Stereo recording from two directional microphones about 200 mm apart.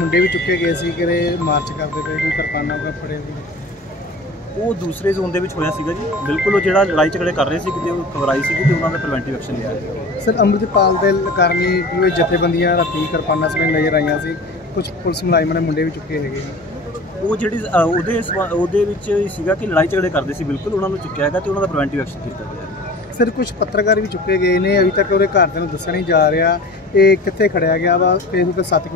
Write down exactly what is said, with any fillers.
ਮੁੰਡੇ ਵੀ ਚੁੱਕੇ ਗਏ ਸੀ ਕਿ ਮਾਰਚ ਕਰਦੇ ਪਏ ਕੋਈ ਕਿਰਪਾਨਾਂ ਵਗੈਰਾ ਫੜੇ ਸੀ। ਉਹ ਦੂਸਰੇ ਜ਼ੋਨ ਦੇ ਵਿੱਚ ਹੋਇਆ ਸੀਗਾ ਜੀ, ਬਿਲਕੁਲ ਉਹ ਜਿਹੜਾ ਲੜਾਈ ਝਗੜੇ ਕਰ ਰਹੇ ਸੀ ਕਿਤੇ ਉਹ ਖਬਰਾਈ ਸੀ ਤੇ ਉਹਨਾਂ ਦਾ ਪ੍ਰੀਵੈਂਟਿਵ ਐਕਸ਼ਨ ਲਿਆ ਹੈ। ਸਰ ਅੰਮ੍ਰਿਤਪਾਲ ਦੇ ਕਾਰਨੀ ਕੋਈ ਜਥੇਬੰਦੀਆਂ ਰਾਤੀ ਕਿਰਪਾਨਾਂ ਸਮੇਤ ਨਜ਼ਰ ਆਈਆਂ ਸੀ, ਕੁਝ ਪੁਲਿਸ ਮੁਲਾਜ਼ਮਾਂ ਨੇ ਮੁੰਡੇ ਵੀ ਚੁੱਕੇ ਹੈਗੇ। ਉਹ ਜਿਹੜੀ ਉਹਦੇ ਉਹਦੇ ਵਿੱਚ ਸੀਗਾ ਕਿ ਲੜਾਈ ਝਗੜੇ ਕਰਦੇ ਸੀ, ਬਿਲਕੁਲ ਉਹਨਾਂ ਨੂੰ ਚੁੱਕਿਆ ਹੈਗਾ ਤੇ ਉਹਨਾਂ ਦਾ ਪ੍ਰੀਵੈਂਟਿਵ ਐਕਸ਼ਨ ਕੀਤਾ ਗਿਆ। ਸਰ ਕੁਝ ਪੱਤਰਕਾਰ ਵੀ ਚੁੱਕੇ ਗਏ ਨੇ, ਅਜੇ ਤੱਕ ਉਹਦੇ ਘਰਦਿਆਂ ਨੂੰ ਦੱਸਿਆ ਨਹੀਂ ਜਾ ਰਿਹਾ ਇਹ ਕਿੱਥੇ ਖੜਿਆ ਗਿਆ ਵਾ। ਫੇਸਬੁੱਕ ਤੇ ਸੱਤ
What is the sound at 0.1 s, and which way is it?
Speech, 55° left (ahead or behind).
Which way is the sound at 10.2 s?
55° left (ahead or behind).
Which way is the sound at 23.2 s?
55° left (ahead or behind).